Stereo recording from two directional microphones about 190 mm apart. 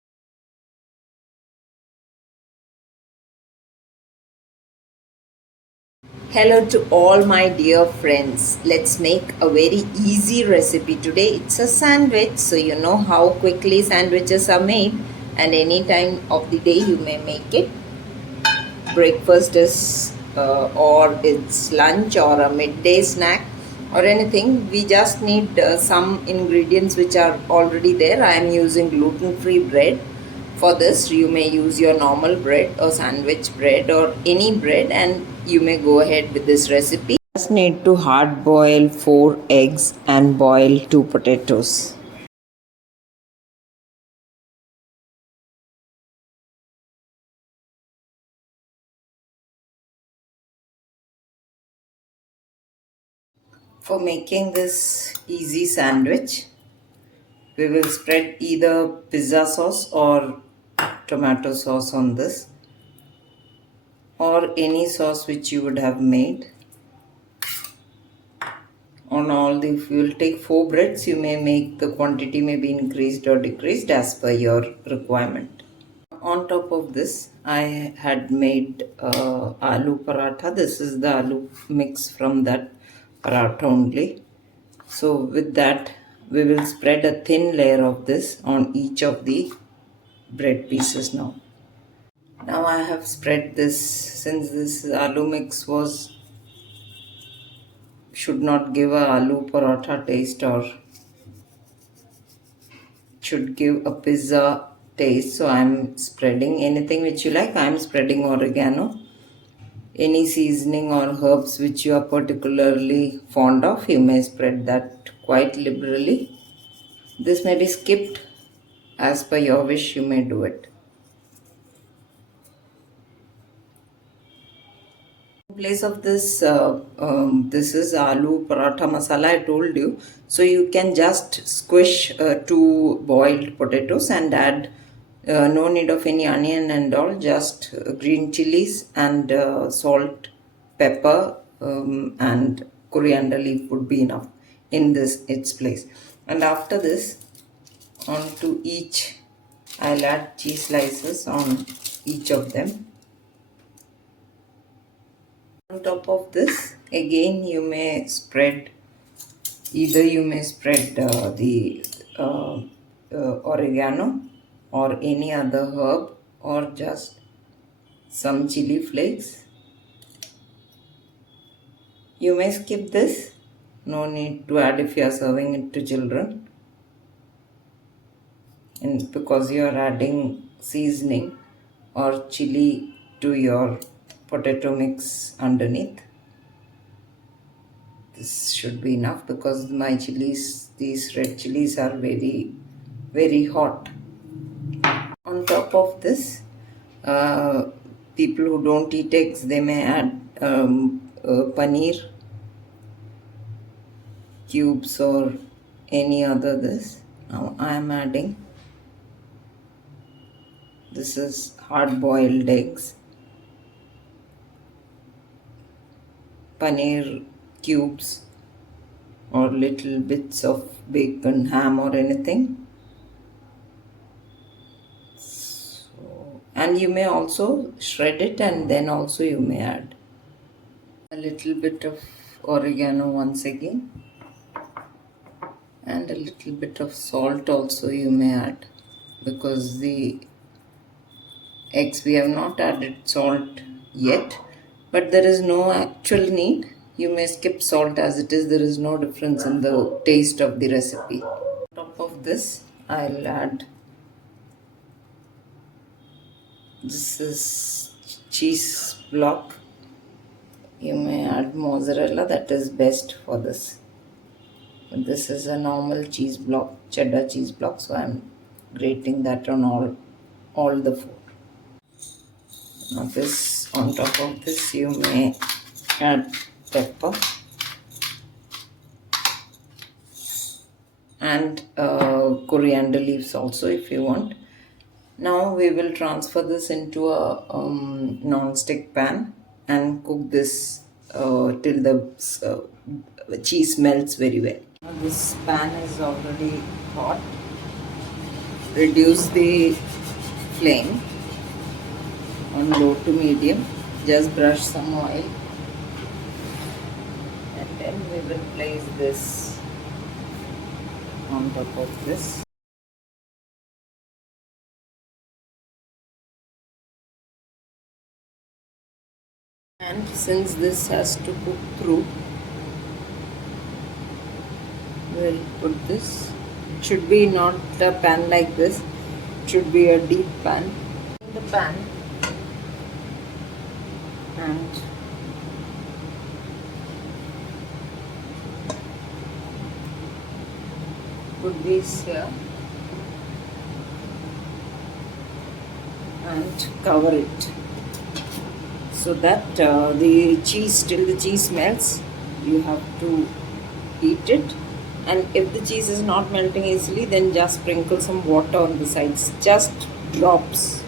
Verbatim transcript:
Hello to all my dear friends. Let's make a very easy recipe today. It's a sandwich, so you know how quickly sandwiches are made, and any time of the day you may make it. Breakfast is uh, or it's lunch or a midday snack or anything. We just need uh, some ingredients which are already there. I am using gluten-free bread. For this, you may use your normal bread or sandwich bread or any bread, and you may go ahead with this recipe. Just need to hard boil four eggs and boil two potatoes. For making this easy sandwich, we will spread either pizza sauce or tomato sauce on this, or any sauce which you would have made on all the. If you will take four breads, you may make the quantity may be increased or decreased as per your requirement. On top of this, I had made uh, aloo paratha. This is the aloo mix from that paratha only. So with that, we will spread a thin layer of this on each of the bread pieces now. Now I have spread this, since this aloo mix was should not give a aloo paratha taste or should give a pizza taste, so I am spreading anything which you like. I am spreading oregano, any seasoning or herbs which you are particularly fond of, you may spread that quite liberally. This may be skipped as per your wish, you may do it. In place of this, uh, um, this is aloo paratha masala I told you. So you can just squish uh, two boiled potatoes and add uh, no need of any onion and all, just uh, green chilies and uh, salt, pepper um, and coriander leaf would be enough in this its place. And after this, onto each, I'll add cheese slices on each of them. On top of this, again you may spread, either you may spread uh, the uh, uh, oregano or any other herb, or just some chili flakes. You may skip this, no need to add if you are serving it to children. And because you are adding seasoning, or chili to your potato mix underneath. This should be enough because my chilies, these red chilies are very, very hot. On top of this, uh, people who don't eat eggs, they may add um, uh, paneer cubes or any other this. Now I am adding, this is hard boiled eggs, paneer cubes or little bits of bacon, ham or anything. So, and you may also shred it and then also you may add a little bit of oregano once again. And a little bit of salt also you may add, because the eggs we have not added salt yet, but there is no actual need. You may skip salt as it is, there is no difference in the taste of the recipe. On top of this, I'll add, this is cheese block. You may add mozzarella, that is best for this. But this is a normal cheese block, cheddar cheese block, so I'm grating that on all, all the four. Now this, on top of this, you may add pepper and uh, coriander leaves also if you want. Now we will transfer this into a um, non-stick pan and cook this uh, till the uh, cheese melts very well. Now this pan is already hot. Reduce the flame on low to medium. Just brush some oil and then we will place this on top of this. And since this has to cook through, we'll put this. It should be not a pan like this, it should be a deep pan. In the pan and put these here and cover it so that uh, the cheese, till the cheese melts, you have to heat it. And if the cheese is not melting easily, then just sprinkle some water on the sides, just drops,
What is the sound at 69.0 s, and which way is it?
Speech, 35° right (ahead or behind).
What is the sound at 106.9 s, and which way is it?
Speech, 35° right (ahead or behind).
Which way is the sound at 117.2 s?
35° right (ahead or behind).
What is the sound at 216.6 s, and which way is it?
Speech, 30° right (ahead or behind).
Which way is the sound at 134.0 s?
45° right (ahead or behind).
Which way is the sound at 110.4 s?
40° right (ahead or behind).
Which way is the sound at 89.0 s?
45° right (ahead or behind).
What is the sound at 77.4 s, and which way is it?
Speech, 40° right (ahead or behind).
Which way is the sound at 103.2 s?
40° right (ahead or behind).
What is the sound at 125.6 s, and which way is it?
Speech, 35° right (ahead or behind).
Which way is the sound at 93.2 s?
45° right (ahead or behind).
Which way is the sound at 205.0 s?
35° right (ahead or behind).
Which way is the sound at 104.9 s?
40° right (ahead or behind).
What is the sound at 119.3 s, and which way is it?
Speech, 40° right (ahead or behind).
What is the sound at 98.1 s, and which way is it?
Speech, 45° right (ahead or behind).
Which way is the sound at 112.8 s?
35° right (ahead or behind).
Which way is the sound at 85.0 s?
35° right (ahead or behind).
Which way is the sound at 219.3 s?
35° right (ahead or behind).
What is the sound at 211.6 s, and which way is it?
Speech, 35° right (ahead or behind).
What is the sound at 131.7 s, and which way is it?
Speech, 45° right (ahead or behind).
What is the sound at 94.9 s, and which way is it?
Speech, 35° right (ahead or behind).